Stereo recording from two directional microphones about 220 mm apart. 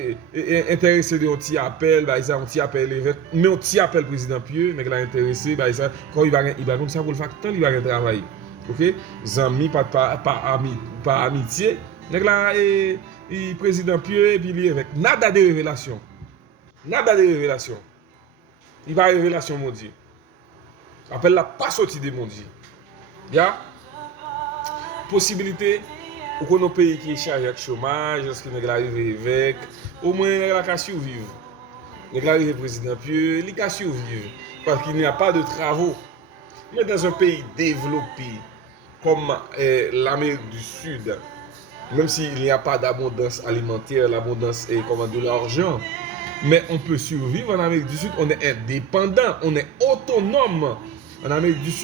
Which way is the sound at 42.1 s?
10° right (ahead or behind).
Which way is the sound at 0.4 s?
15° right (ahead or behind).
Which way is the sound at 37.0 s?
10° right (ahead or behind).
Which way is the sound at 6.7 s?
45° right (ahead or behind).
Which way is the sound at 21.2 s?
15° right (ahead or behind).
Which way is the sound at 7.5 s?
15° right (ahead or behind).